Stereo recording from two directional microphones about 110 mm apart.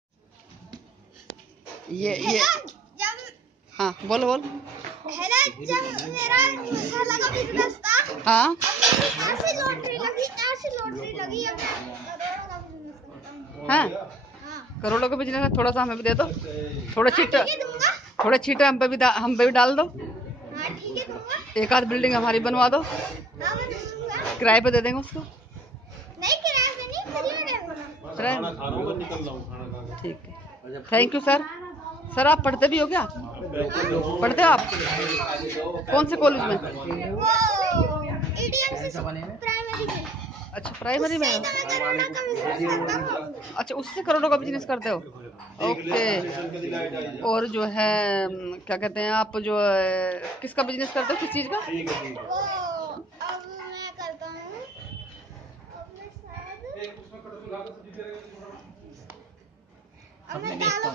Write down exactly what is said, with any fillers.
ये ये हाँ बोलो बोल। है ना जब मेरा मसाला का बिजनेस था, हाँ ऐसी लॉटरी लगी ऐसी लॉटरी लगी अब मैं हाँ करोड़ों का बिजनेस है। थोड़ा सा हमें भी दे दो, थोड़ा छीटा थोड़ा छीटा हम पे भी हम पे भी डाल दो। हाँ ठीक है दूंगा। एक आध बिल्डिंग हमारी बनवा दो, किराए पे दे देंगे उसको। नहीं किराए पे नहीं, फ्री में देंगे। ठीक है थैंक यू सर। सर आप पढ़ते भी हो क्या? पढ़ते हो आप कौन से कॉलेज में? अच्छा प्राइमरी में। अच्छा उससे करोड़ों का बिजनेस करते हो, ओके। और जो है क्या कहते हैं आप जो किसका बिजनेस करते हो, किस चीज का? मैं करता हूँ अब मैं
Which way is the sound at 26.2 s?
35° right (ahead or behind).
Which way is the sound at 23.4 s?
30° right (ahead or behind).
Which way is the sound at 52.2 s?
35° right (ahead or behind).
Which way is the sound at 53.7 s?
35° right (ahead or behind).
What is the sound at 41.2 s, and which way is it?
Speech, 30° right (ahead or behind).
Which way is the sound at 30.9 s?
15° left (ahead or behind).